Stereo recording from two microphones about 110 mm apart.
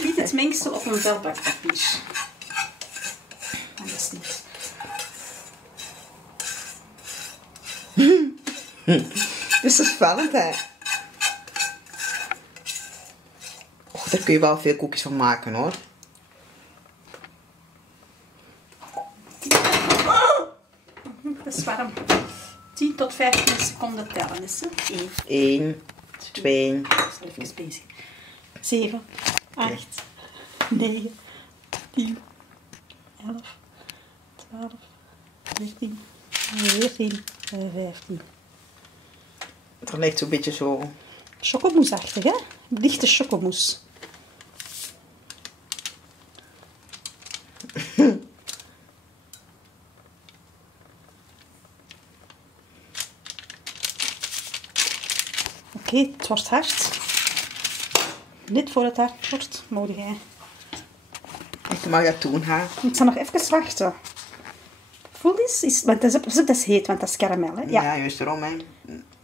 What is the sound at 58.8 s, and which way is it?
Speech, 55° right (ahead or behind).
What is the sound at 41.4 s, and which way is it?
Speech, 30° right (ahead or behind).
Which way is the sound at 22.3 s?
30° right (ahead or behind).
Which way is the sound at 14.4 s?
45° right (ahead or behind).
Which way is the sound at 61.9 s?
30° left (ahead or behind).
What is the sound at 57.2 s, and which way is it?
Crumpling, centre (ahead or behind).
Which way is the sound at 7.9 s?
60° right (ahead or behind).